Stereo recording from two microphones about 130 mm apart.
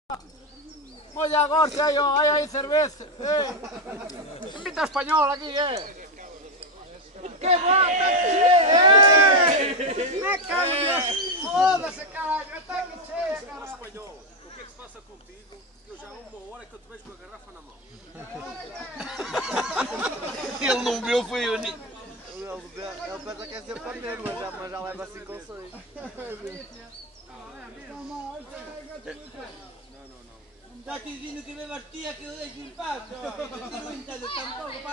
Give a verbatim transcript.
Molla gorcia, yo, ahí hay cerveza. Eh. Invita español aquí, eh. ¡Qué guapa! ¡Eh! ¡Me cambio! Foda-se, caralho! Está aqui cheia, cara! Espanhol, o que é que se passa contigo? Eu já há uma hora que eu te vejo com a garrafa na mão. Ele não viu, foi eu. Ele pensa que é sempre a mesma, mas já, mas já leva cinco ou seis. Não, não, não. Está dizendo que me vestia que eu deixo em paz. Não entendo tampouco.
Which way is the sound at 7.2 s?
55° right (ahead or behind).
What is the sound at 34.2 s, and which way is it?
A child's voice, 40° left (ahead or behind).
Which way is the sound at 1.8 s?
30° left (ahead or behind).